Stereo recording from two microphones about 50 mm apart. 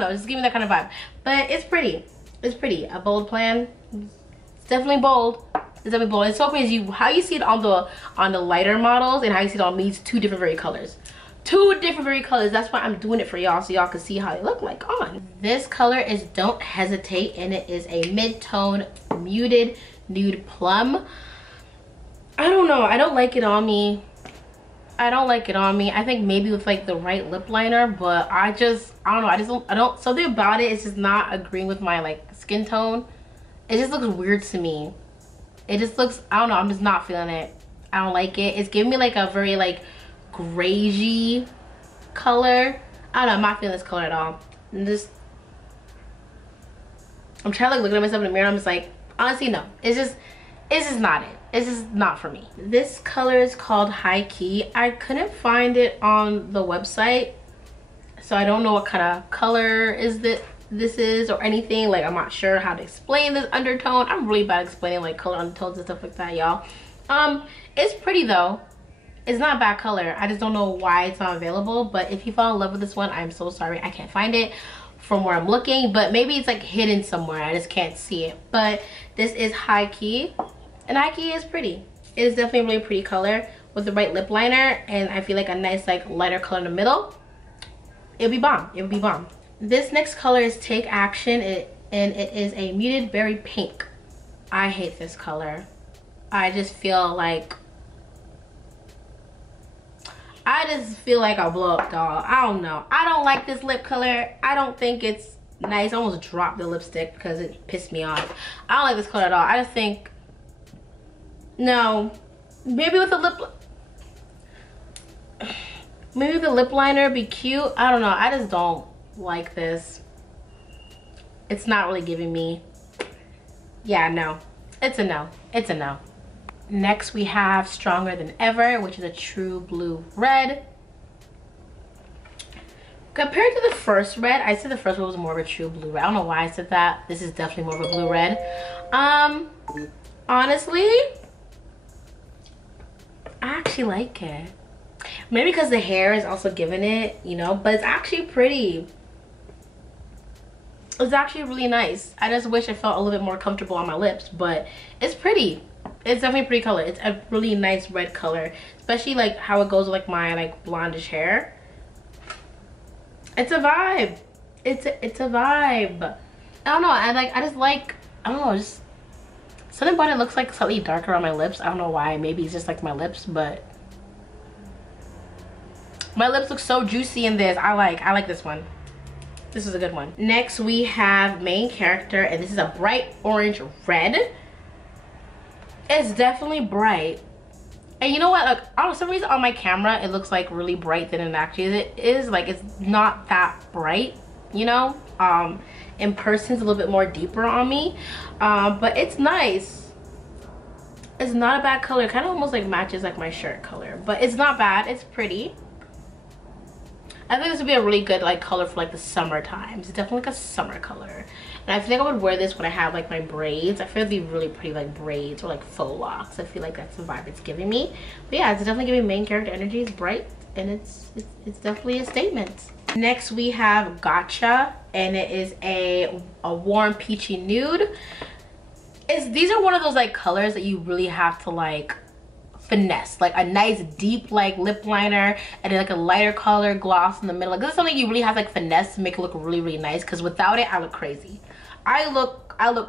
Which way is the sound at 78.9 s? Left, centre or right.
Centre.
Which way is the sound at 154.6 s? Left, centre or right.
Centre.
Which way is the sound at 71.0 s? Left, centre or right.
Centre.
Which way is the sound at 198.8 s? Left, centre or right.
Centre.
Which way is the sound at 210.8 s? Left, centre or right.
Centre.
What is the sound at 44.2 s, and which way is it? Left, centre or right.
Speech, centre.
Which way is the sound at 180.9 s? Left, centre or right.
Centre.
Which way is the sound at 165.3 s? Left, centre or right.
Centre.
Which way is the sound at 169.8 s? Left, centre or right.
Centre.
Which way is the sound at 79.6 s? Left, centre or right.
Centre.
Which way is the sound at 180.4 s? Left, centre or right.
Right.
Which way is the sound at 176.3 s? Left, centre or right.
Centre.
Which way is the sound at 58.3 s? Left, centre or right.
Centre.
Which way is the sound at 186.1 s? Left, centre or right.
Centre.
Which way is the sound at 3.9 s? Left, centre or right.
Centre.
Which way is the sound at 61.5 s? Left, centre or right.
Centre.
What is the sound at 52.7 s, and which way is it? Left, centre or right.
Speech, centre.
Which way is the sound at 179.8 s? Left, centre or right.
Centre.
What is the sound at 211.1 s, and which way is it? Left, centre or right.
A woman's voice, centre.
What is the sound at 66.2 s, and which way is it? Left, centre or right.
A woman's voice, centre.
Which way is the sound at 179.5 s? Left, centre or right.
Right.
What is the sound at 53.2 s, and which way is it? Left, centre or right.
A woman's voice, centre.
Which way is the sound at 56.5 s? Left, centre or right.
Centre.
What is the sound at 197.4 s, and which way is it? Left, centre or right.
A woman's voice, centre.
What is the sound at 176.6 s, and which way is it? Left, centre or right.
A woman's voice, centre.